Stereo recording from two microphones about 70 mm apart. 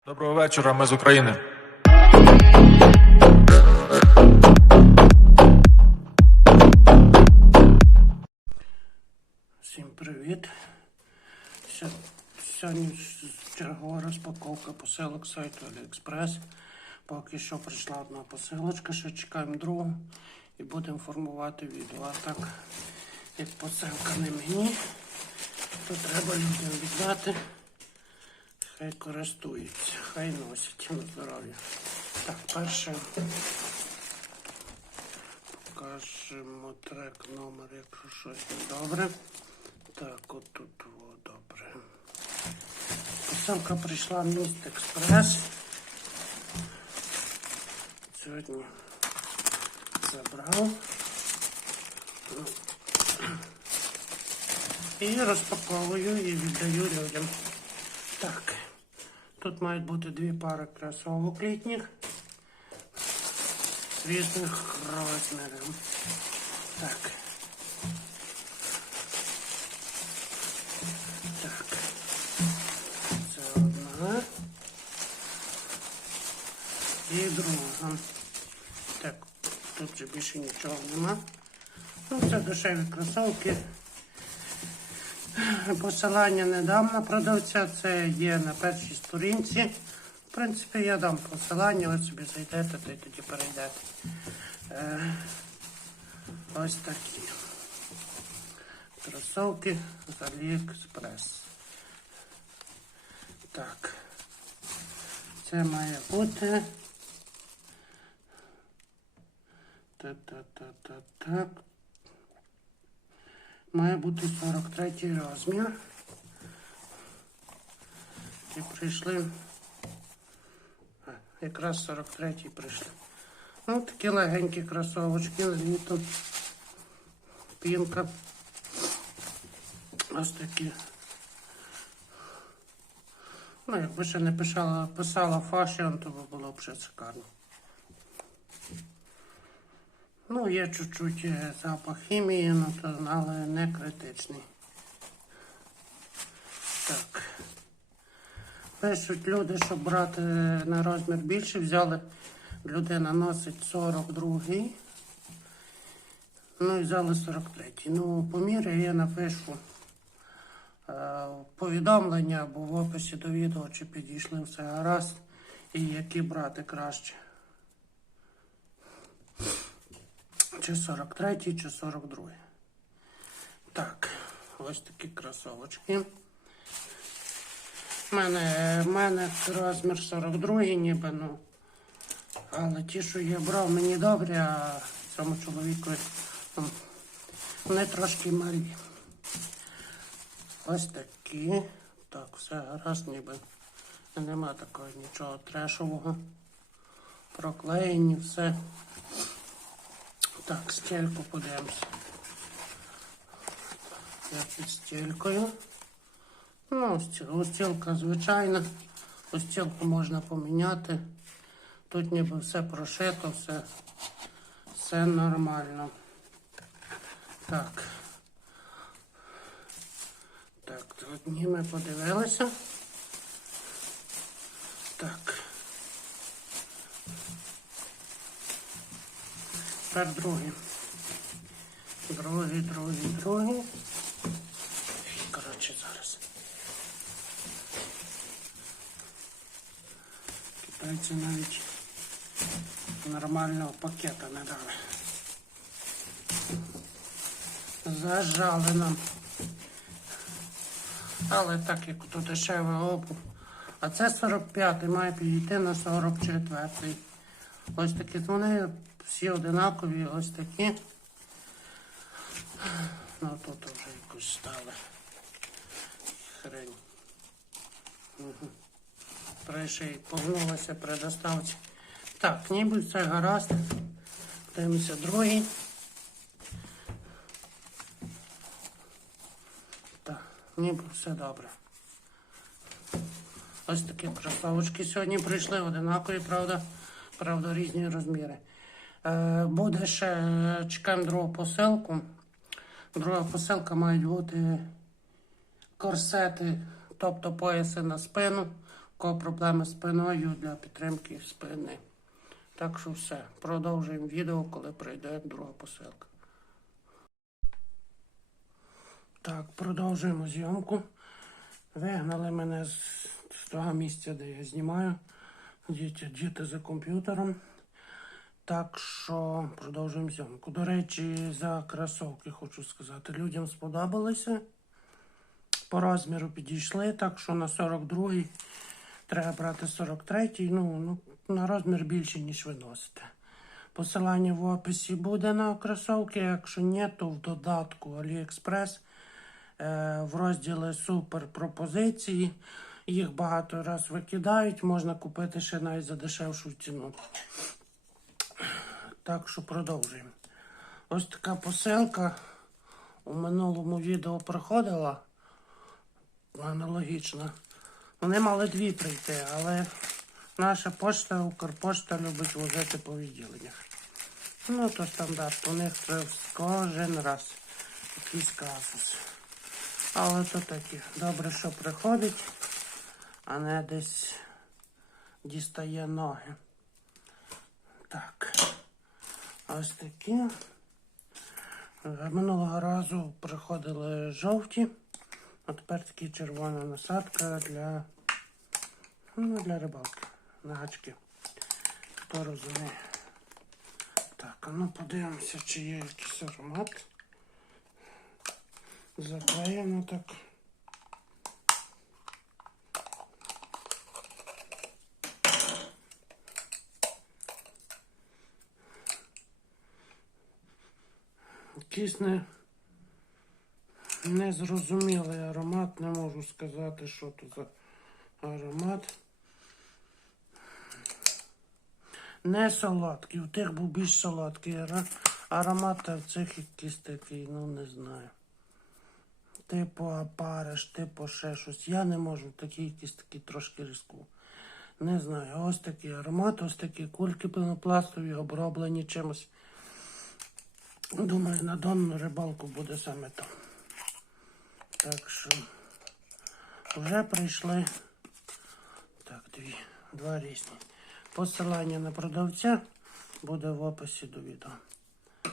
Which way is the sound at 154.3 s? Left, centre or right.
Right.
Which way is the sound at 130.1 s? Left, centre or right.
Right.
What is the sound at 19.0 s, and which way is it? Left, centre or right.
Speech, right.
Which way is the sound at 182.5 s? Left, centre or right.
Centre.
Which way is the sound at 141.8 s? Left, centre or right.
Right.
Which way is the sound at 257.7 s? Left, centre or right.
Right.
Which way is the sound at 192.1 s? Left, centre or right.
Right.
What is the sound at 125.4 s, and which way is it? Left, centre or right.
Speech, right.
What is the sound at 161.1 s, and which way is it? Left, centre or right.
A man's voice, right.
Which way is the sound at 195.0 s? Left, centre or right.
Right.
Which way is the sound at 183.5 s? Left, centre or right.
Right.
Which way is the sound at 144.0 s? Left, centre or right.
Right.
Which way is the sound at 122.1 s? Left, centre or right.
Right.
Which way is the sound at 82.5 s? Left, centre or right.
Right.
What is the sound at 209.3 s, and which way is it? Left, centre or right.
Speech, right.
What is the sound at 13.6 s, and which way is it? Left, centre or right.
Speech, right.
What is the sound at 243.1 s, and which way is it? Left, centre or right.
Speech, right.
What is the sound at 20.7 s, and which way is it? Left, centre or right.
Speech, centre.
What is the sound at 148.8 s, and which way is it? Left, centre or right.
A man's voice, right.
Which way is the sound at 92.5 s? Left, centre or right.
Centre.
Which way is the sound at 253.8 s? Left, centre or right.
Right.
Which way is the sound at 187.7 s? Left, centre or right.
Right.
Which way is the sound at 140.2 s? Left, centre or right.
Right.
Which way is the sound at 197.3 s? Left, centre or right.
Right.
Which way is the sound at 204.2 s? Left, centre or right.
Right.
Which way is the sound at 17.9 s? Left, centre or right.
Right.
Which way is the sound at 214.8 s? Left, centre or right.
Right.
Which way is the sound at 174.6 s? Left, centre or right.
Centre.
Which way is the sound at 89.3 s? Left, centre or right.
Right.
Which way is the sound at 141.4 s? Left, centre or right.
Right.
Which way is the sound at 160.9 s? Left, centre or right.
Right.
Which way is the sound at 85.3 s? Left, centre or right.
Right.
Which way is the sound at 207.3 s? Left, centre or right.
Right.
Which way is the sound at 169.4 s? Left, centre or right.
Right.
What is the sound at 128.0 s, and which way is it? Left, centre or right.
Speech, right.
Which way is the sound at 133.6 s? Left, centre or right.
Right.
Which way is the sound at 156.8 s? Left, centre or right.
Right.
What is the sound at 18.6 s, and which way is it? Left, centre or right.
Speech, right.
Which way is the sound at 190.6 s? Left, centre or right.
Right.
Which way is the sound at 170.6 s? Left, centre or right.
Right.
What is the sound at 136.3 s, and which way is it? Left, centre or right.
Speech, right.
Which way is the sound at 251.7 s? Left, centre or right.
Centre.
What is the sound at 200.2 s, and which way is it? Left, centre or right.
Speech, right.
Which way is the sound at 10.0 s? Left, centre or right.
Centre.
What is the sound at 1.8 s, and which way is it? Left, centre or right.
Music, centre.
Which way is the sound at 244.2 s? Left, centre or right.
Right.